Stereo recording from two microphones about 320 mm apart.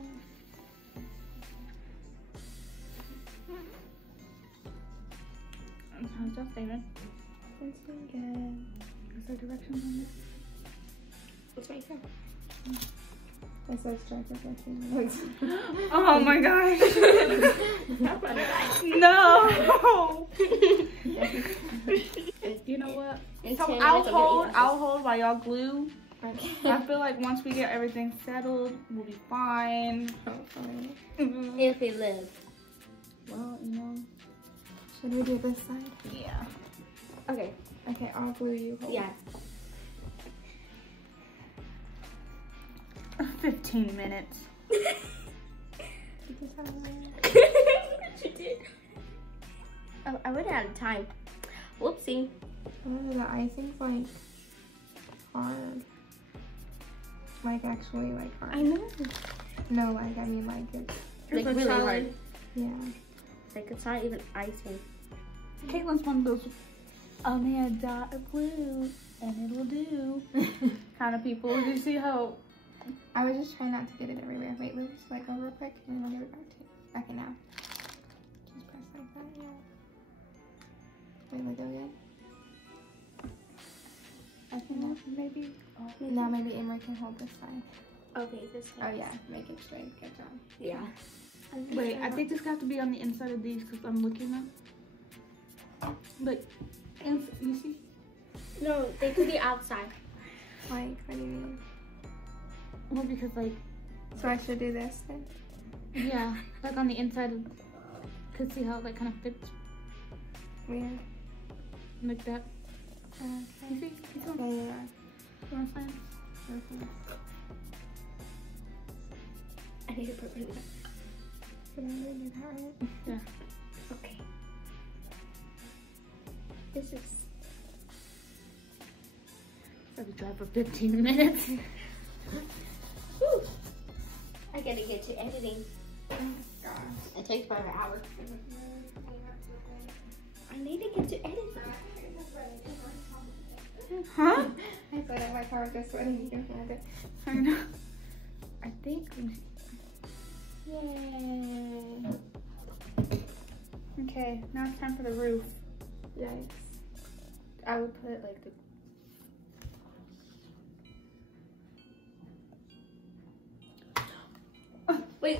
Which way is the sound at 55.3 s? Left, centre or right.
Centre.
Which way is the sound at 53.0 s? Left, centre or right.
Centre.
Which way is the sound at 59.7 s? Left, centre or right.
Centre.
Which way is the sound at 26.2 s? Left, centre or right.
Centre.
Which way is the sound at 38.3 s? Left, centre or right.
Centre.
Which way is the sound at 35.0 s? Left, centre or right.
Centre.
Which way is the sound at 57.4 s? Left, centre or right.
Centre.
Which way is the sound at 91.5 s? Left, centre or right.
Centre.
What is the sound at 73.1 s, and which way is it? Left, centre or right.
Speech, centre.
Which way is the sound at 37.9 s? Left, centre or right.
Centre.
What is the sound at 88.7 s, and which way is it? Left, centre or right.
Speech, centre.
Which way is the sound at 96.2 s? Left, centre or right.
Centre.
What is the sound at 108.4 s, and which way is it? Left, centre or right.
A woman's voice, centre.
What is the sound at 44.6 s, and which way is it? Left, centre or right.
Music, centre.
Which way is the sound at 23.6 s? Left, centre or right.
Centre.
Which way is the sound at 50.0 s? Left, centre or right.
Centre.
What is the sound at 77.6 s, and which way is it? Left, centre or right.
Crumpling, centre.